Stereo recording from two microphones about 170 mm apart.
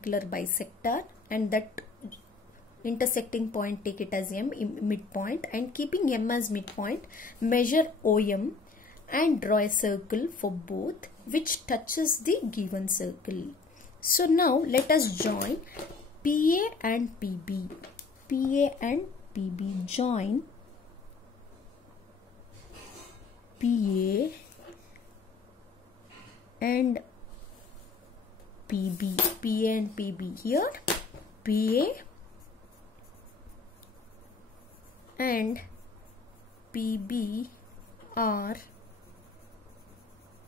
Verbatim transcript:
bisector, and that intersecting point take it as M, midpoint, and keeping M as midpoint, measure O M and draw a circle for both which touches the given circle. So now let us join P A and P B. P A and P B, join P A and P B. P A and P B. Here P A and P B are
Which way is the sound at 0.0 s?
55° left (ahead or behind).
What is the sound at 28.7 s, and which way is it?
Speech, 55° left (ahead or behind).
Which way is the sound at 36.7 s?
55° left (ahead or behind).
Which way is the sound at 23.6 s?
60° left (ahead or behind).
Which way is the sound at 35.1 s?
55° left (ahead or behind).